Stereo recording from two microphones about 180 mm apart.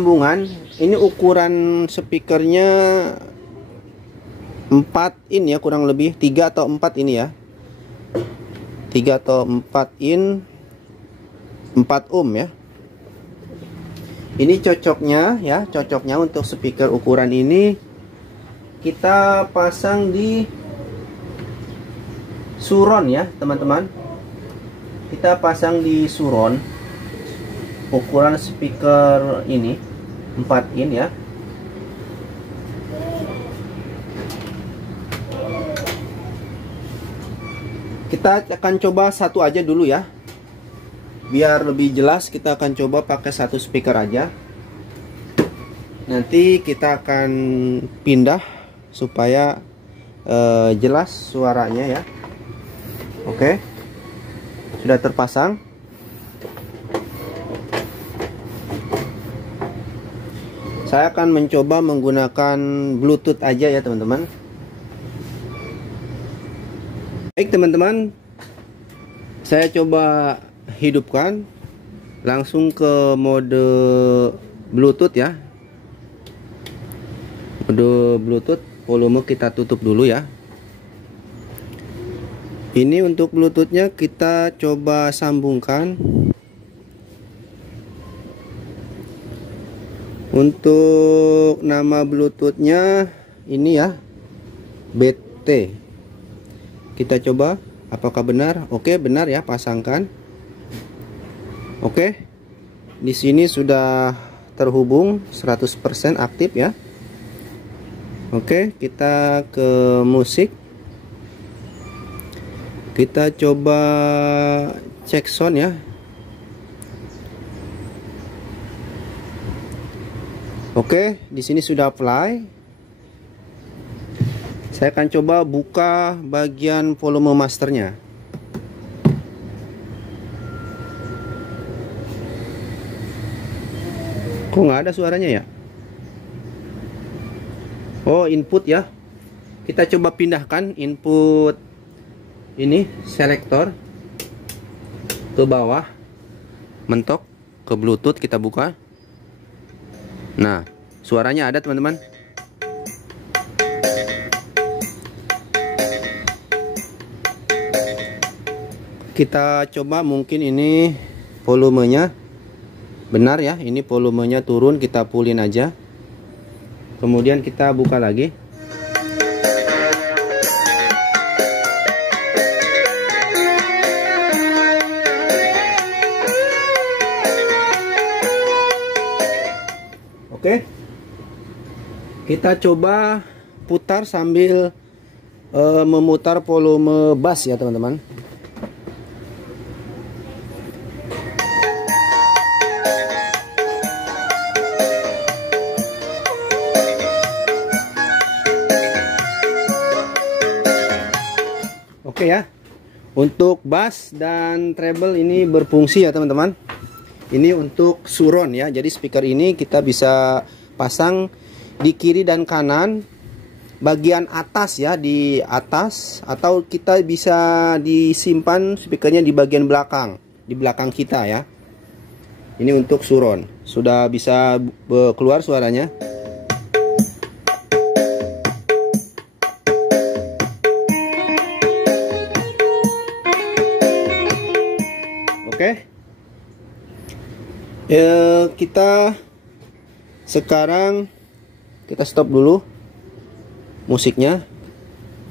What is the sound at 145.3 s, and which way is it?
Speech, 55° left (ahead or behind).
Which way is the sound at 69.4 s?
45° left (ahead or behind).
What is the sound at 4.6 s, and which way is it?
Speech, 25° left (ahead or behind).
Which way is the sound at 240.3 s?
40° left (ahead or behind).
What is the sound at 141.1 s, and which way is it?
Speech, 60° left (ahead or behind).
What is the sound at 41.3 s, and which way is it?
Speech, 20° left (ahead or behind).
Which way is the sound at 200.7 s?
20° right (ahead or behind).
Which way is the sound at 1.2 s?
30° left (ahead or behind).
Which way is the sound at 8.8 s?
30° left (ahead or behind).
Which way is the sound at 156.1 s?
20° right (ahead or behind).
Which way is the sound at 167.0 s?
45° left (ahead or behind).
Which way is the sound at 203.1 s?
30° left (ahead or behind).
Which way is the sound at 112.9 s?
35° left (ahead or behind).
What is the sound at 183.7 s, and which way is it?
Speech, 40° left (ahead or behind).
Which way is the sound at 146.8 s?
65° left (ahead or behind).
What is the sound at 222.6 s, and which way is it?
Speech, 50° left (ahead or behind).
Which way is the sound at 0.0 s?
15° left (ahead or behind).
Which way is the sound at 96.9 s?
30° left (ahead or behind).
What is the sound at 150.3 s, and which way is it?
Speech, 70° left (ahead or behind).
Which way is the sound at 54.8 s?
15° left (ahead or behind).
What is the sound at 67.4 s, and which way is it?
Speech, 40° left (ahead or behind).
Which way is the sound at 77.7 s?
55° left (ahead or behind).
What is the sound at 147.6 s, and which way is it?
Speech, 45° left (ahead or behind).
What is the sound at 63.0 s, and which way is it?
Speech, 35° left (ahead or behind).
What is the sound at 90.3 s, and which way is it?
Mantra, 40° left (ahead or behind).